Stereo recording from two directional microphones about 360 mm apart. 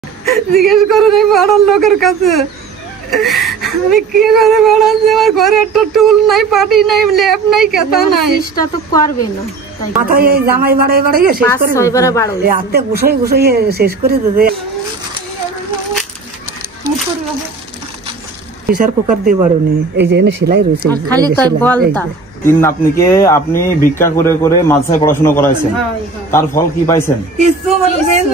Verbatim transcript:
জিজ্ঞেস করে নেই পাড়ার লোকের কাছে আমি কি করে বাড়াচ্ছি, আমার ঘরে একটা টুল নাই, পাটি নাই, লেপ নাই, কেতা নাই, চেষ্টা তো করবে না। মাথায় এই জামাই বাড়াই বাড়াই শেষ করে হাতে গুছাই গুছাই শেষ করে দিতে। প্রেসার কুকার দিয়ে বাড়ুনি, এই যে এনে সেলাই রয়েছে খালি বলতা। তিন নাতনিকে আপনি ভিক্ষা করে করে মাদ্রাসায় পড়াশোনা করাইছেন, তার ফল কি পাইছেন?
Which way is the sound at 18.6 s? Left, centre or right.
Right.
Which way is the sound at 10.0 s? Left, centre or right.
Right.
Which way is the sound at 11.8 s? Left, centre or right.
Centre.